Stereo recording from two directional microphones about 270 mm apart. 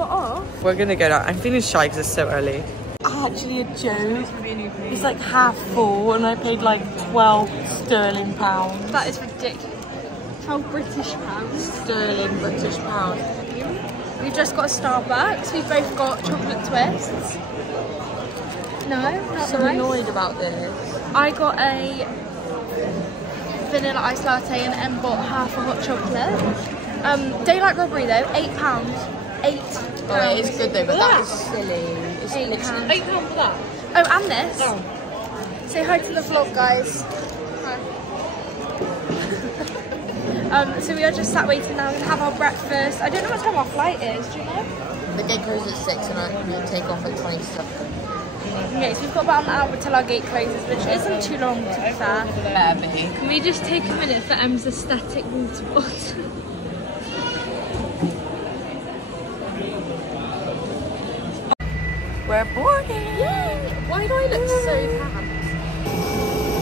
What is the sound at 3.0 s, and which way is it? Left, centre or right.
A woman's voice, left.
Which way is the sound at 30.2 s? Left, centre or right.
Centre.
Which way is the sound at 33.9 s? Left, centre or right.
Centre.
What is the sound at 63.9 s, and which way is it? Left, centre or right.
A woman's voice, centre.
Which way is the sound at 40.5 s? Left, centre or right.
Centre.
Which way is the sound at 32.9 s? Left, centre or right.
Left.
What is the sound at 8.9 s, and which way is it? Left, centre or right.
Speech, centre.